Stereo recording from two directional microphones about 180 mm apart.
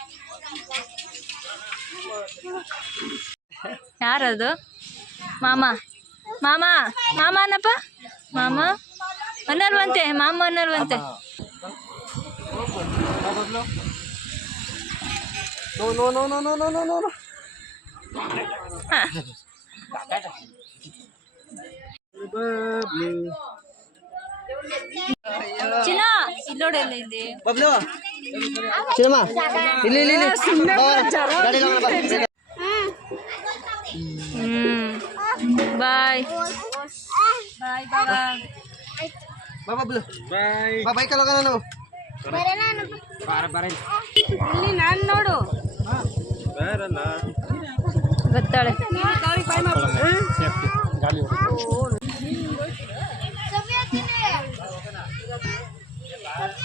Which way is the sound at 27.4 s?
60° left (ahead or behind).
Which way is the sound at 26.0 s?
5° right (ahead or behind).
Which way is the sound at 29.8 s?
60° left (ahead or behind).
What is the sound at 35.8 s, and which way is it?
Music, 25° left (ahead or behind).